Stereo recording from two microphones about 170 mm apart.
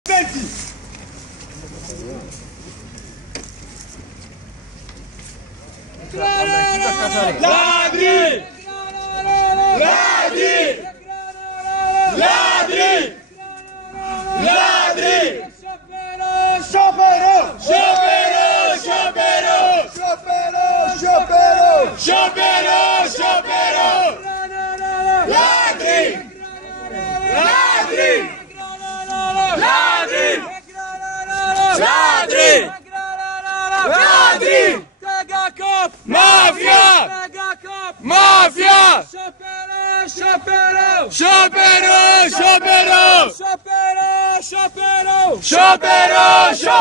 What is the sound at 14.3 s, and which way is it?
Battle cry, 50° left (ahead or behind).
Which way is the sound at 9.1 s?
50° left (ahead or behind).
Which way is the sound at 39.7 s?
60° right (ahead or behind).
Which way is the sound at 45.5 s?
10° right (ahead or behind).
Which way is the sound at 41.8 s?
60° left (ahead or behind).